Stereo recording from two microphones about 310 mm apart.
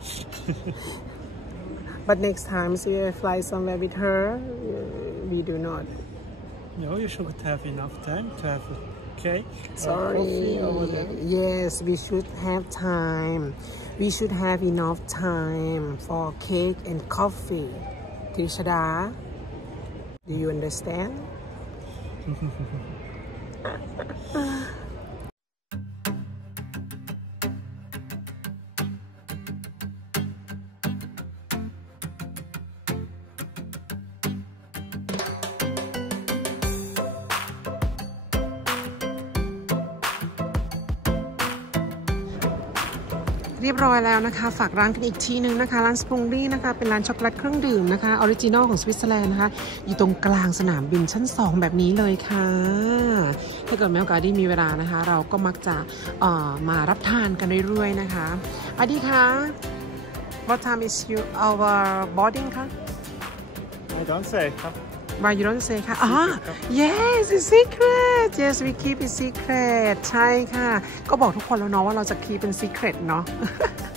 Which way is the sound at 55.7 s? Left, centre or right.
Centre.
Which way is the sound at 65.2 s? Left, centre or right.
Centre.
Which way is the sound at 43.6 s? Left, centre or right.
Centre.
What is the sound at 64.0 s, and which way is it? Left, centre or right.
Speech, centre.